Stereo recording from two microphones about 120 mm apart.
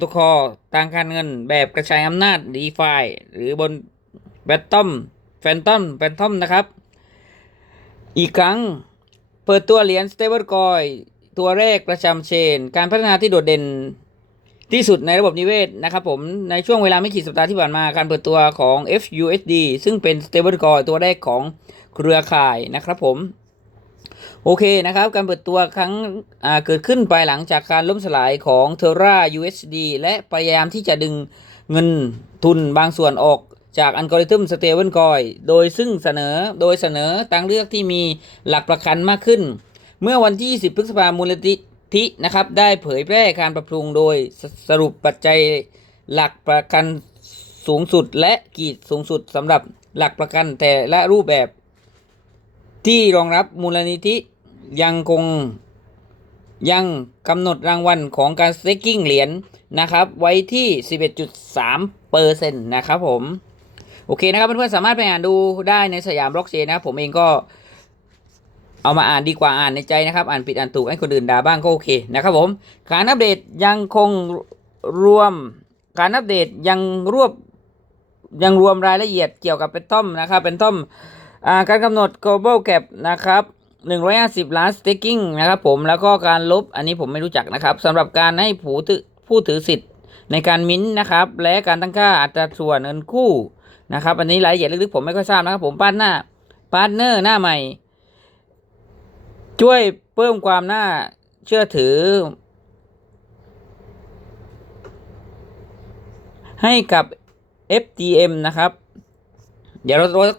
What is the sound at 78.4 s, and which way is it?
Speech, 25° left (ahead or behind).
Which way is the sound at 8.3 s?
40° left (ahead or behind).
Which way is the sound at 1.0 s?
35° left (ahead or behind).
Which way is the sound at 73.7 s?
10° left (ahead or behind).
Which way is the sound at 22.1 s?
35° left (ahead or behind).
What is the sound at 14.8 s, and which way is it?
Speech, 35° left (ahead or behind).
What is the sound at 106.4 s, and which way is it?
Speech, 15° left (ahead or behind).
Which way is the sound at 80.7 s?
10° left (ahead or behind).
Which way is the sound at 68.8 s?
40° left (ahead or behind).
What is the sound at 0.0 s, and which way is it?
Speech, 45° left (ahead or behind).